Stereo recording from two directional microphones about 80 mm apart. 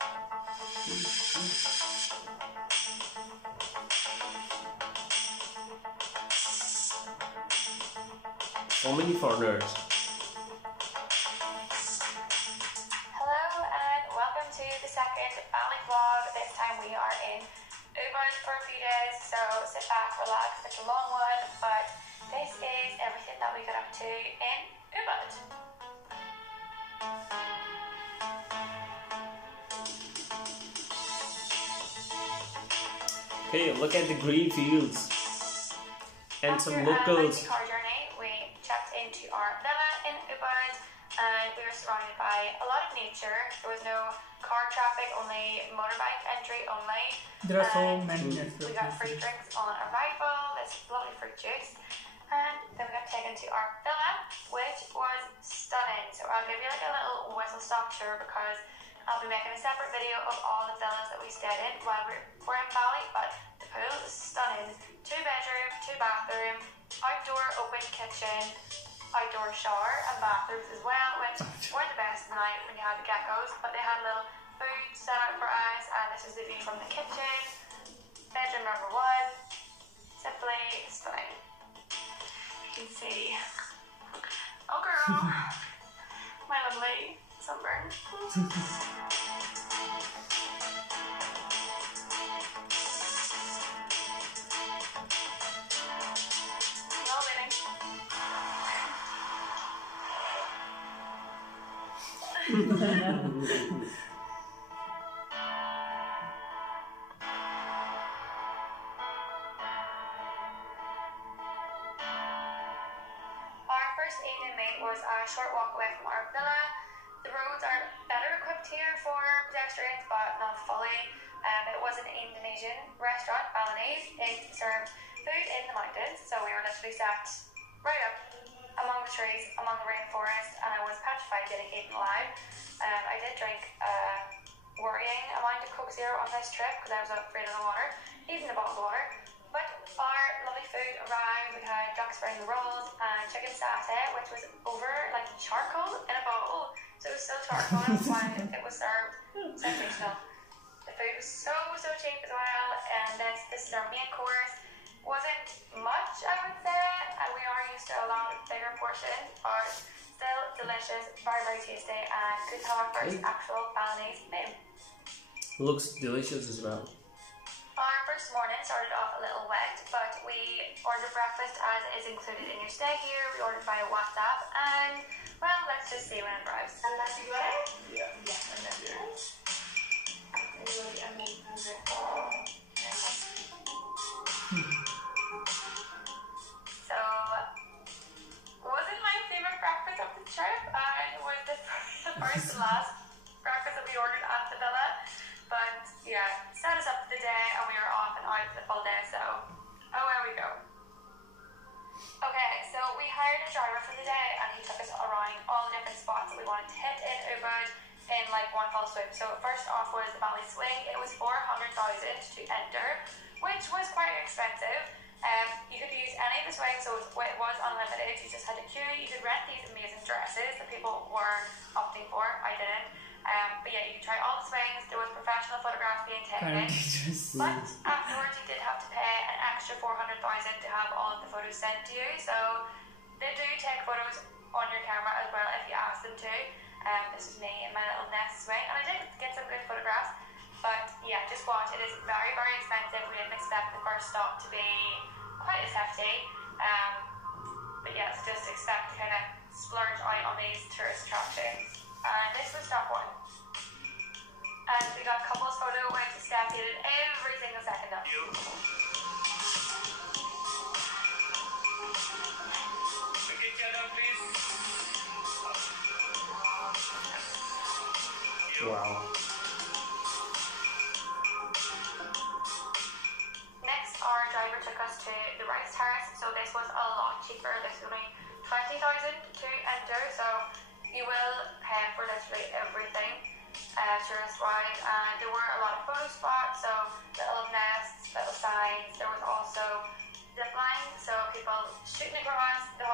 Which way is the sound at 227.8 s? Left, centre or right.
Right.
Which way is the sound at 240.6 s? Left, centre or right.
Right.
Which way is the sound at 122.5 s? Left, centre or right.
Right.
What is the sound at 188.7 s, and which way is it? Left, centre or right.
Music, right.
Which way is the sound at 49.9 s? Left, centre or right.
Right.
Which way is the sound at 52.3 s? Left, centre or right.
Right.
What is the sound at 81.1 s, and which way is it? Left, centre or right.
Speech, right.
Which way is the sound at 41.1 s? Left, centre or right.
Right.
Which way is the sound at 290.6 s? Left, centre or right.
Right.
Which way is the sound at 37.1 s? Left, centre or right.
Right.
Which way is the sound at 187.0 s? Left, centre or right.
Right.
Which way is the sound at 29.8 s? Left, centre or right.
Right.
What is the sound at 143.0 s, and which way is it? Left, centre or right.
A woman's voice, right.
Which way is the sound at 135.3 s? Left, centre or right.
Right.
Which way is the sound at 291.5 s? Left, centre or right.
Right.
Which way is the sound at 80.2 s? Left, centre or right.
Right.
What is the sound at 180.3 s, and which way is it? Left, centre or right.
Music, right.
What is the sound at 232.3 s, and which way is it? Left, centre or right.
A woman's voice, right.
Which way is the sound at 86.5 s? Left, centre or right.
Right.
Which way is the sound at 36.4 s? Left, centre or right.
Left.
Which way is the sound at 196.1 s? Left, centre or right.
Right.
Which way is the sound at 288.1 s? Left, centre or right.
Right.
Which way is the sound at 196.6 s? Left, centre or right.
Right.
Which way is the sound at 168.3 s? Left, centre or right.
Right.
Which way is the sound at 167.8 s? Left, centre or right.
Right.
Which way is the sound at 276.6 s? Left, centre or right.
Right.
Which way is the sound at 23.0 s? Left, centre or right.
Right.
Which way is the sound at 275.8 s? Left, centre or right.
Right.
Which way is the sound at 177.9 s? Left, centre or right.
Right.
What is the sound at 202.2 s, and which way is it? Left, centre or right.
Music, right.